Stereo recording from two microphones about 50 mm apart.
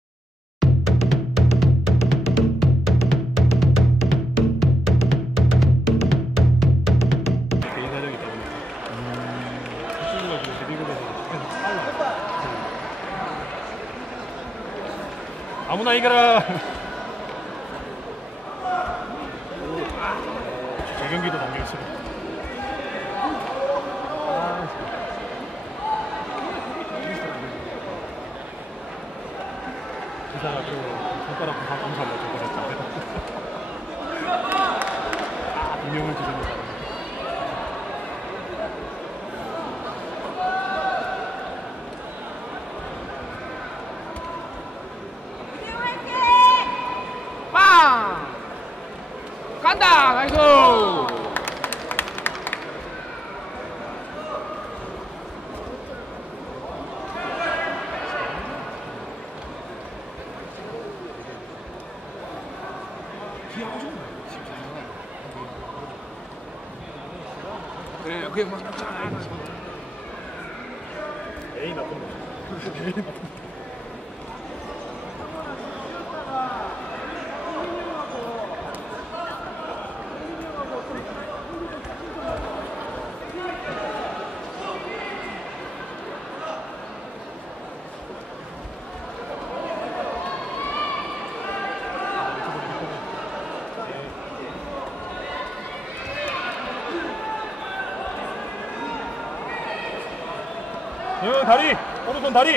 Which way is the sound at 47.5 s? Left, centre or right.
Left.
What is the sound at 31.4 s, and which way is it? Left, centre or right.
Speech, left.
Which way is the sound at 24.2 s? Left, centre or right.
Left.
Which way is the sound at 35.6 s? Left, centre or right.
Left.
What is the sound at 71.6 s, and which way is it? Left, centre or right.
Speech, left.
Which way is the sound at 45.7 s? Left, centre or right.
Left.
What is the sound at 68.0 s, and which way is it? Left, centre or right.
Speech, left.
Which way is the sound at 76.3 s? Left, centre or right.
Left.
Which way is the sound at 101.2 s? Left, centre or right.
Left.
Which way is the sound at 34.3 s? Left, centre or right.
Right.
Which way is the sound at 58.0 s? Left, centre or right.
Centre.